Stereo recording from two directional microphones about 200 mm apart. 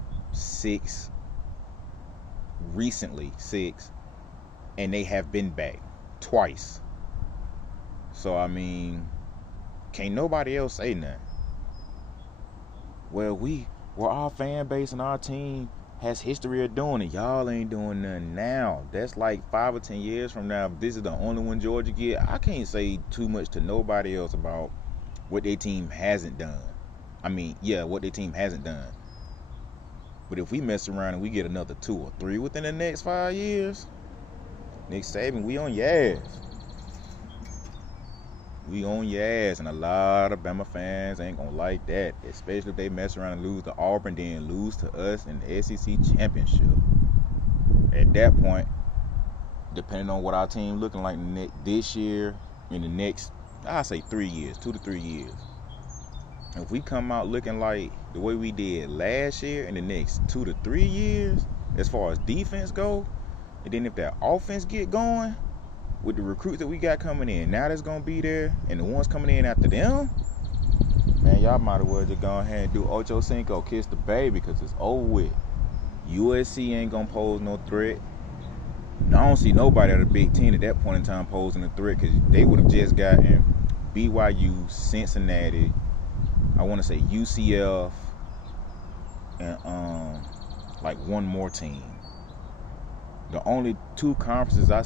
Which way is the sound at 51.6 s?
25° right (ahead or behind).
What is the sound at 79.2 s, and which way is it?
Speech, 10° right (ahead or behind).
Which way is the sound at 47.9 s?
5° right (ahead or behind).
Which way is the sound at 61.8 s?
Centre (ahead or behind).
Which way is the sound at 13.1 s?
Centre (ahead or behind).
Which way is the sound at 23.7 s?
Centre (ahead or behind).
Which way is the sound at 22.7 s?
60° right (ahead or behind).